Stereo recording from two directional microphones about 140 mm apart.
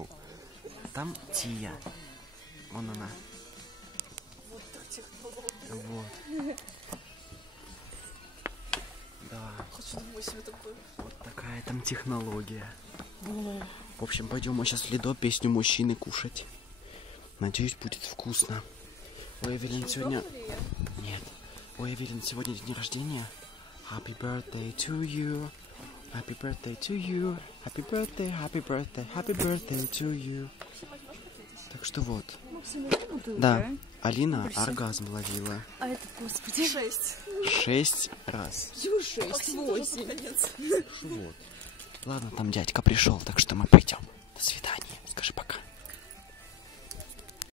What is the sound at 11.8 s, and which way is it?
Speech, 10° left (ahead or behind).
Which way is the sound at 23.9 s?
30° left (ahead or behind).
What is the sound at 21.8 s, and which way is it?
Speech, 40° left (ahead or behind).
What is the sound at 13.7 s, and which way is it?
Speech, 35° left (ahead or behind).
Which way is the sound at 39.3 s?
40° left (ahead or behind).